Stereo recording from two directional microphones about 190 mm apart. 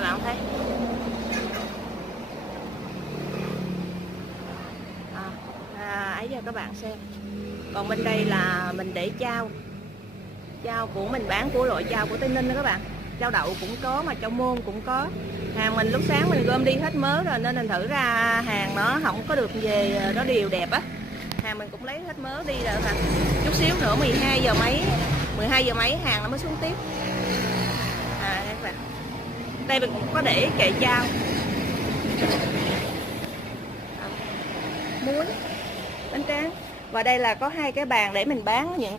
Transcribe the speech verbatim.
Bạn thấy à, à, ấy cho các bạn xem. Còn bên đây là mình để chao. Chao của mình bán của loại chao của Tây Ninh đó các bạn. Chao đậu cũng có mà chao môn cũng có. Hàng mình lúc sáng mình gom đi hết mớ rồi nên thành thử ra hàng nó không có được về nó đều đẹp á. Hàng mình cũng lấy hết mớ đi rồi mà. Chút xíu nữa mười hai giờ mấy, mười hai giờ mấy hàng nó mới xuống tiếp. À đây các bạn. Đây mình cũng có để kệ chao. À, muối, bánh tráng. Và đây là có hai cái bàn để mình bán những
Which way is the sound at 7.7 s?
5° right (ahead or behind).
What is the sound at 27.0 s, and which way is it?
Vehicle, 50° right (ahead or behind).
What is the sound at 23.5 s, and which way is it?
Speech, 5° left (ahead or behind).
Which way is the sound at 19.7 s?
5° right (ahead or behind).